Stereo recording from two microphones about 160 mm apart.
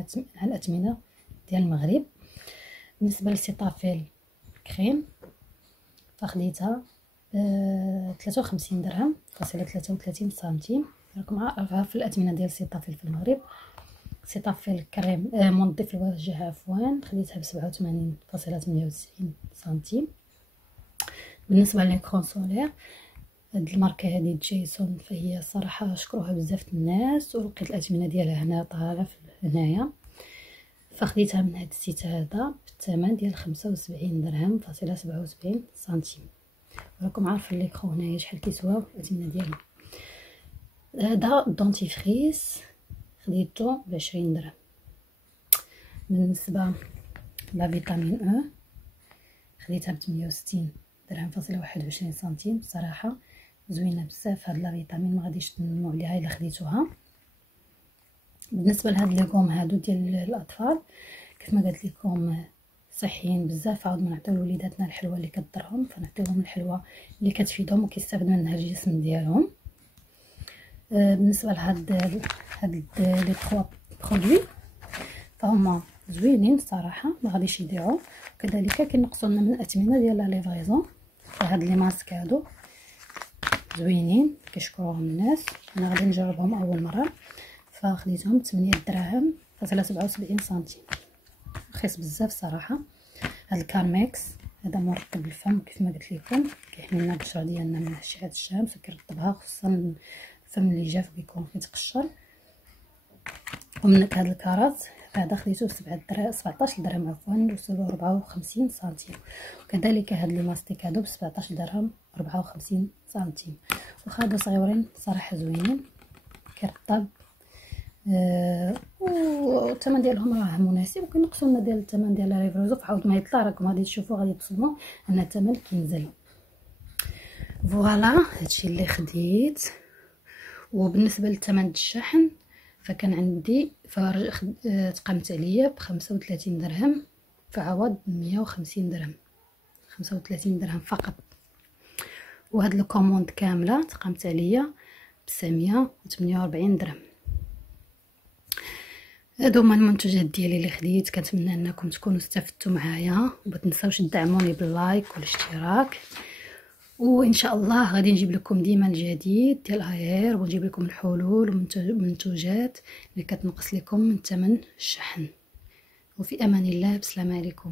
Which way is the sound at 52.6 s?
10° left (ahead or behind).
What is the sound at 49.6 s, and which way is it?
Speech, 10° right (ahead or behind).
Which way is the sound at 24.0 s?
10° right (ahead or behind).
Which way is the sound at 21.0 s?
10° right (ahead or behind).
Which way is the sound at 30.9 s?
10° right (ahead or behind).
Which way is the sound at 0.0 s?
5° right (ahead or behind).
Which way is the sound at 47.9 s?
15° left (ahead or behind).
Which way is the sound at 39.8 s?
10° right (ahead or behind).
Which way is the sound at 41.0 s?
10° right (ahead or behind).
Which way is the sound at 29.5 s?
10° right (ahead or behind).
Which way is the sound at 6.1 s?
Centre (ahead or behind).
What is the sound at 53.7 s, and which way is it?
Speech, 10° right (ahead or behind).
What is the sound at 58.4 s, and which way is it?
Speech, 10° right (ahead or behind).